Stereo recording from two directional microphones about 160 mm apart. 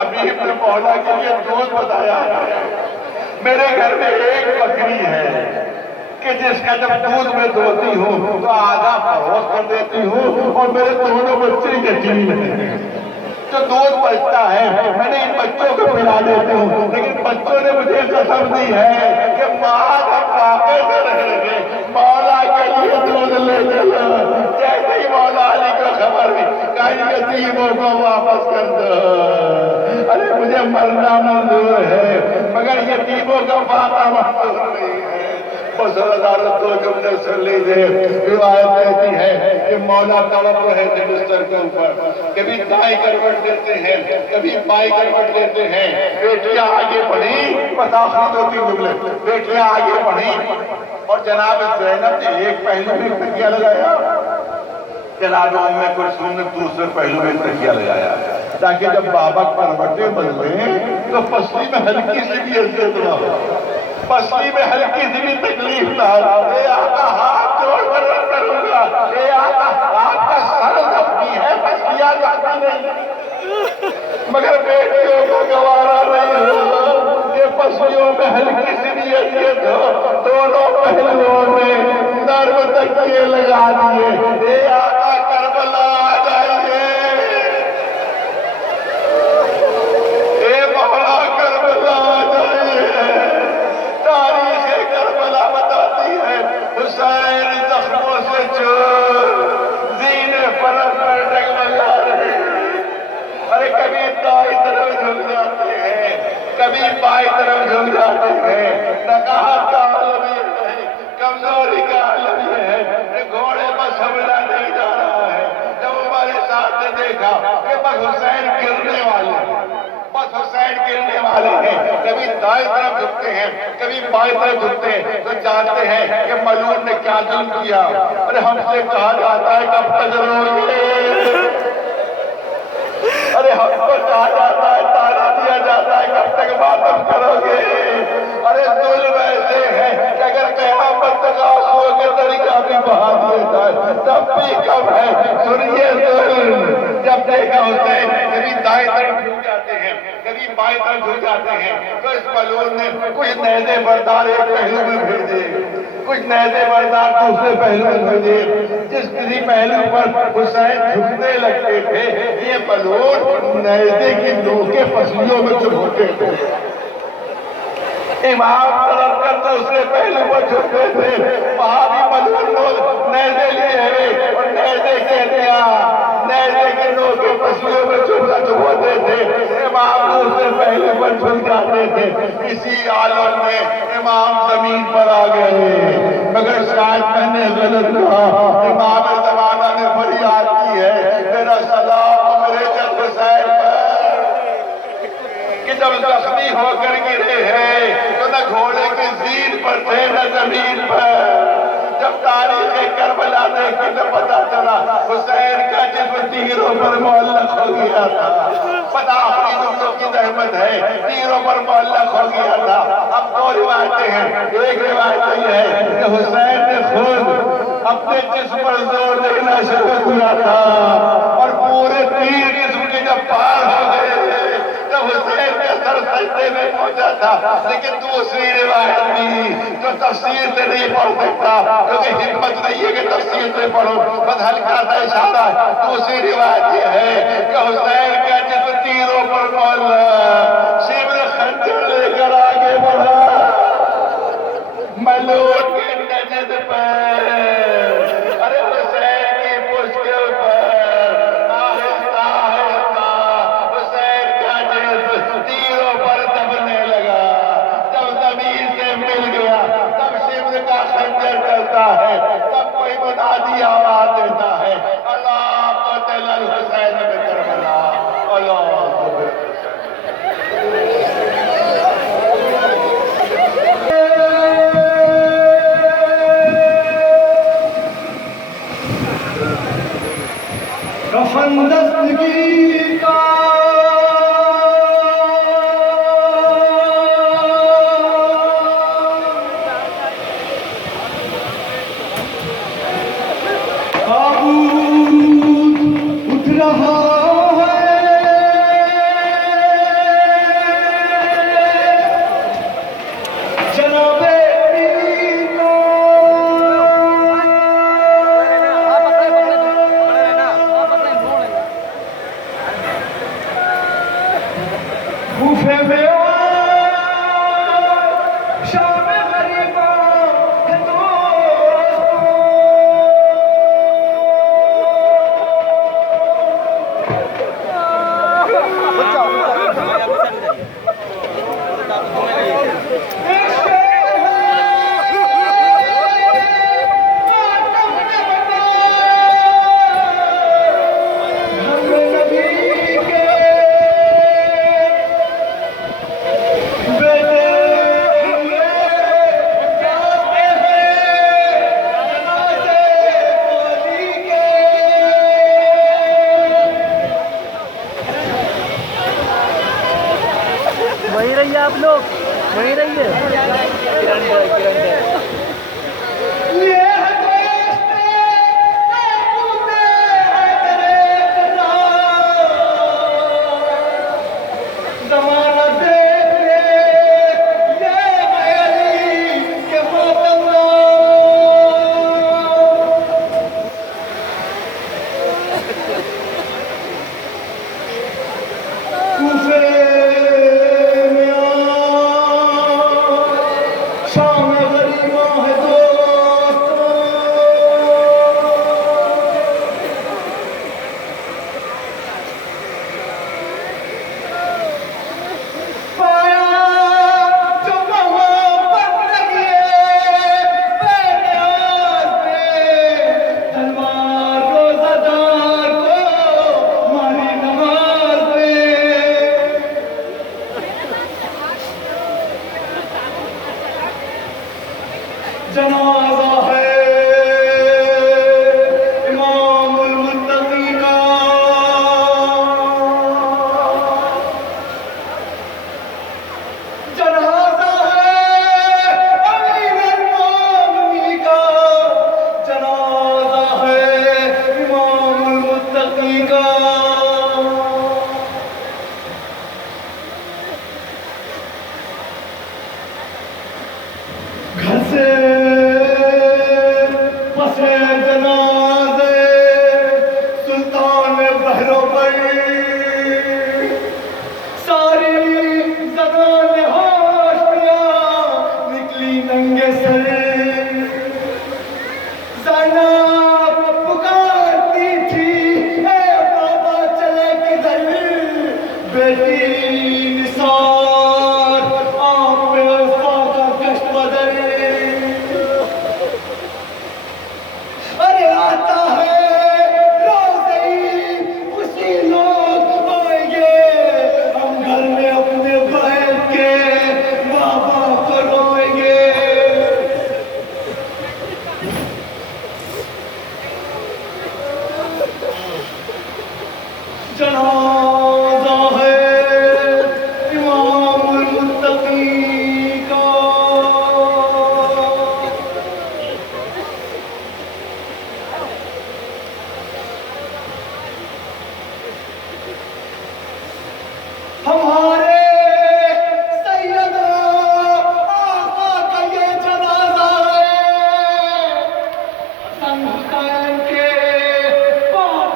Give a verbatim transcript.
हबीब ने मौला के लिए दोस्त बताया, मेरे घर में एक बकरी है कि जिसका जब दूध में धोती हूँ तो आधा परोस कर देती हूँ और मेरे दोनों बच्चे यतीम हैं, तो दूध बचता है मैंने इन बच्चों को पिला देती हूँ, लेकिन बच्चों ने मुझे कसम दी है कि माँ का पापे से रहेंगे, मौला के लिए दूध ले चलो। जैसे ही मौला अली को खबर हुई कहीं यतीमों को वापस कर दो, अरे मुझे मरना मंजूर है मगर यतीमों का वादा मंजूर नहीं है। बस अदालत को जुमले सुन लीजिए। रिवायत कहती है कि मौला तवज्जो है बिस्तर के ऊपर, कभी दाएं करवट लेते हैं कभी बाएं करवट लेते हैं। बेटियां आगे बढ़ी, बस आखिरी दो तीन जुमले, बेटियां आगे बढ़ी और जनाब ज़ैनब ने एक पहलू में तकिया लगाया, जनाब उम्मे कुलसूम ने दूसरे पहलू में तकिया लगाया, ताकि जब बाबा करवटें बदले तो पसली में हल्की सी भी इज्जत ना हो, पसली में हल्की सी भी तकलीफ ना हो। ए आका हाथ जोड़ कर करूंगा, ए आका आपका सर जख्मी है, पसलियां जख्मी नहीं, मगर बेटियों को गवारा नहीं हो कि पसलियों में हल्की सी भी इज्जत हो। दोनों पहलुओं में नर्म तकिए लगा दिए। ए आका करबला आ जाइए, ए मौला करबला आ जाइए। तारीख करबला बताती है हुसैन जख्मों से चोर जीने फरस पर डगमगा रहे, अरे कभी दाई तरफ झुक जाते हैं कभी बाई तरफ झुक जाते हैं। नकाहत का आलम ये है, कमजोरी का आलम ये है, घोड़े पर हमला नहीं जा रहा है। जब हमारे साथ ने देखा कि बस हुसैन गिरने वाले बस हुसैन गिरने वाले हैं, कभी दाएं तरफ झुकते हैं कभी बाएं तरफ झुकते हैं, तो जानते हैं कि मलून ने क्या जुल्म किया। अरे हमसे कहा जाता है कब तक रोगे, अरे हमको कहा जाता है ताना दिया जाता है कब तक मातम करोगे। अरे जुल्म ऐसे है कि अगर क़यामत तक आंसुओं के तरीका भी बहा दिया जाए तब भी कम है। सुनिए जुल्म, जब देखा होते हैं कभी दाएं तरफ झुक जाते हैं कभी बाएं तरफ झुक जाते हैं, तो इस मलून ने कुछ नैज़े बरदार एक पहलू में भेजे, कुछ नैज़े बरदार दूसरे पहलू में भेजे। जिस किसी पहलू पर हुसैन झुकने लगते थे ये मलून नैज़े की नोके पसलियों में झुकते थे। इमाम तलब कर दूसरे पहलू पर झुकते थे, वहां भी मलून लोग नैज़े लिए हुए और नैज़े के दिया नैज़े के नोके पसलियों में झुकना झुकते थे। इमाम दूसरे पहलू पर झुक जाते थे। इसी आलम में इमाम जमीन पर आ गए, मगर शायद मैंने गलत कहा। इमाम ज़माना ने फरियाद की है मेरा सलाम मेरे जब हुसैन कि जब जख्मी होकर गिरे हैं तो न घोड़े की जीन पर थे न जमीन पर। जब तारीख करबला देखी तो पता चला हुसैन का जिस्म तीरों पर मुअल्लक हो गया था। पता आखिरी दुखों की रहमत है, तीरों पर मुअल्लक हो गया था। अब दो रिवायतें हैं, एक रिवायत ये है कि हुसैन ने खुद अपने जिस्म पर जोर देना शुरू किया था और पूरे तीर जिस्म के जब पार हो गए तब हुसैन का सर सजदे में पहुंचा था। लेकिन दूसरी रिवायत भी जो तफसीर से नहीं पढ़ सकता क्योंकि हिम्मत नहीं है कि तफसीर से पढ़ो, बस हल्का सा इशारा है। दूसरी रिवायत यह है कि हुसैन का जिस्म तीरों पर मुअल्लक शिब्र खंजर लेकर आगे बढ़ा, मलून के नजद पर अरे हुसैन की पुष्ट के ऊपर आहिस्ता आहिस्ता हुसैन का जिस्म तीरों पर दबने लगा। जब जमीन से मिल गया तब शिब्र का खंजर चलता है, तब कोई मुनादी आवाज देता है अल्लाह क़तल हुसैन में करबला, अल्लाह कफन दस्तगीर का ताबूत उठ रहा है, जनाबे खूफे में शाम गरीबा है दोस्तों, वहीं रहिए आप लोग, वहीं रहिए। जनाजा है इमामुल मुत्तकी का, जनाजा है अमीरुल मोमिनीन का, जनाजा है इमामुल मुत्तकी का। घर से पसे जनाज़े सुल्तान बहरो पर सारी ज़बान हाशिया निकली नंगे सर। ज़ैनब पुकारती थी, ए बाबा चले किधर, बेटी निसार आप पे वफा का कष्ट बदल। आता है रोज़ उसी लोग आएंगे, हम घर में अपने बैठ के बाबा को रोएंगे। जनाजा है इमामुल मुत्तकी का, हमारे सैयद आका का ये जनाजा है, संग के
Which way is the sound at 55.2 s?
15° right (ahead or behind).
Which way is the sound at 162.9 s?
10° right (ahead or behind).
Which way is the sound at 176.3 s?
15° right (ahead or behind).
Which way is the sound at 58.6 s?
15° right (ahead or behind).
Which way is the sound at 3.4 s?
10° right (ahead or behind).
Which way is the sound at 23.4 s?
10° right (ahead or behind).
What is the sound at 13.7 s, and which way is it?
Speech, 15° right (ahead or behind).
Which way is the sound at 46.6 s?
15° right (ahead or behind).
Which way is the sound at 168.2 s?
15° right (ahead or behind).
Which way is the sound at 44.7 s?
70° left (ahead or behind).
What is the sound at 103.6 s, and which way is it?
Chatter, 10° right (ahead or behind).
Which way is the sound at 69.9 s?
15° right (ahead or behind).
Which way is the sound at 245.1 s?
10° right (ahead or behind).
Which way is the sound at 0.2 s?
10° right (ahead or behind).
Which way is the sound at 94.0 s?
10° right (ahead or behind).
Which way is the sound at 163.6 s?
10° right (ahead or behind).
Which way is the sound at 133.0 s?
10° right (ahead or behind).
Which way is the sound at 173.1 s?
15° right (ahead or behind).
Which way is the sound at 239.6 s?
10° right (ahead or behind).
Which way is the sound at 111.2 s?
20° right (ahead or behind).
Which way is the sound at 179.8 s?
10° right (ahead or behind).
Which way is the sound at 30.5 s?
10° right (ahead or behind).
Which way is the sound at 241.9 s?
15° right (ahead or behind).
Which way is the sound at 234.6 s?
10° right (ahead or behind).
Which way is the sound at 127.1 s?
5° right (ahead or behind).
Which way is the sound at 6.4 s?
15° right (ahead or behind).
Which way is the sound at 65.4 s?
15° right (ahead or behind).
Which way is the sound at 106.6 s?
10° right (ahead or behind).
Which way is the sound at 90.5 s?
15° right (ahead or behind).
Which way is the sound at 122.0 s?
10° right (ahead or behind).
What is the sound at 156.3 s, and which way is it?
A man's voice, 15° right (ahead or behind).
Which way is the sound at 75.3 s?
5° right (ahead or behind).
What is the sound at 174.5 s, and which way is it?
Chatter, 10° right (ahead or behind).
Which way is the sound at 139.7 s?
10° right (ahead or behind).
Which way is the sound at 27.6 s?
10° right (ahead or behind).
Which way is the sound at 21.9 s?
10° right (ahead or behind).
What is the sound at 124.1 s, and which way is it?
A man's voice, 5° right (ahead or behind).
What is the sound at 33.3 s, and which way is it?
A man's voice, 10° right (ahead or behind).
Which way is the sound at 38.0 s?
10° right (ahead or behind).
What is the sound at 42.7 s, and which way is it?
A man's voice, 80° left.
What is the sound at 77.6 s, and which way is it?
A man's voice, 10° right (ahead or behind).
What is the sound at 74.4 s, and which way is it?
Speech, 5° right (ahead or behind).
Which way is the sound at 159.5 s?
15° right (ahead or behind).